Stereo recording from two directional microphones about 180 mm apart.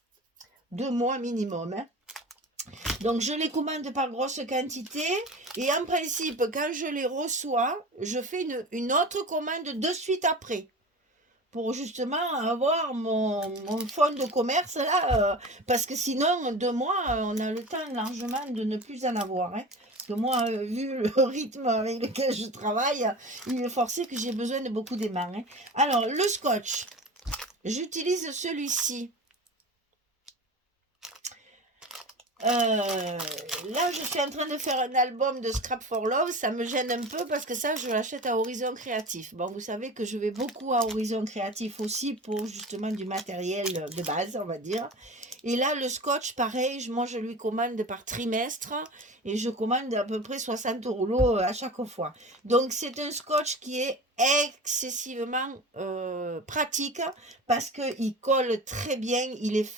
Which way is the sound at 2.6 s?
40° right (ahead or behind).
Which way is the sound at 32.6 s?
40° right (ahead or behind).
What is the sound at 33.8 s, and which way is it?
Speech, 40° right (ahead or behind).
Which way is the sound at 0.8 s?
40° right (ahead or behind).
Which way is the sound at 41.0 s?
40° right (ahead or behind).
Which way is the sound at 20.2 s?
40° right (ahead or behind).